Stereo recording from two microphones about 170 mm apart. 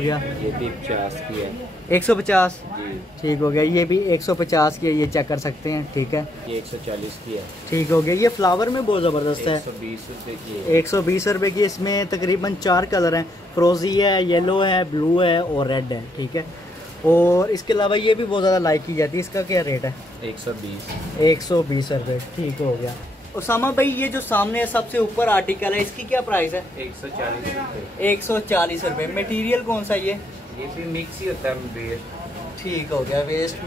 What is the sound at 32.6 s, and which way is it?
Speech, 20° left (ahead or behind).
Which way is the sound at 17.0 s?
15° left (ahead or behind).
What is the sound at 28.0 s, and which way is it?
Speech, 10° left (ahead or behind).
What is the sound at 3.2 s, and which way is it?
Speech, 20° left (ahead or behind).